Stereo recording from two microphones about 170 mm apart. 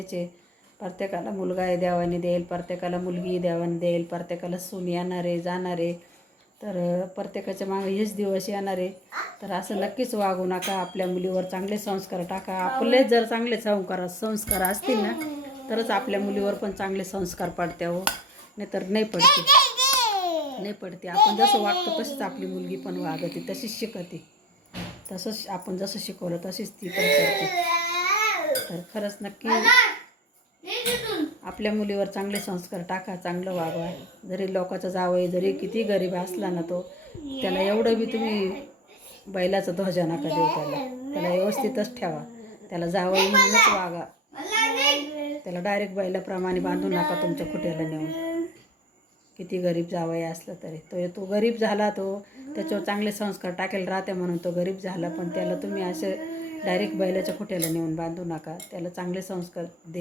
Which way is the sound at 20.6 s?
5° left (ahead or behind).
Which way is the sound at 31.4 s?
10° left (ahead or behind).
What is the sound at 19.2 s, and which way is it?
Babbling, 55° left (ahead or behind).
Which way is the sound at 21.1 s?
70° left (ahead or behind).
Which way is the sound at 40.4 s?
70° left (ahead or behind).